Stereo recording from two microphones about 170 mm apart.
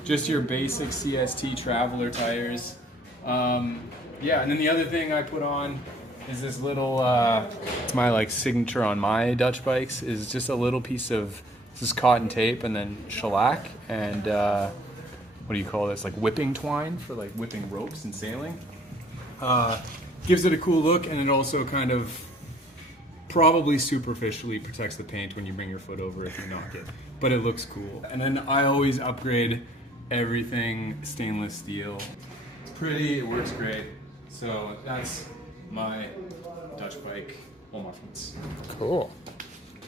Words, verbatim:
Just your basic C S T Traveler tires. Um, yeah, and then the other thing I put on is this little, uh, it's my like signature on my Dutch bikes, is just a little piece of, this is cotton tape and then shellac and uh, what do you call this, like whipping twine for like whipping ropes and sailing. Uh, gives it a cool look, and it also kind of probably superficially protects the paint when you bring your foot over if you knock it, but it looks cool. And then I always upgrade everything stainless steel. It's pretty, it works great. So that's my Dutch bike home offense. Cool.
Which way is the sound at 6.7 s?
20° left (ahead or behind).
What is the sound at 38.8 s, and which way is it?
Speech, 30° left (ahead or behind).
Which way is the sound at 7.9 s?
10° left (ahead or behind).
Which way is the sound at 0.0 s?
5° left (ahead or behind).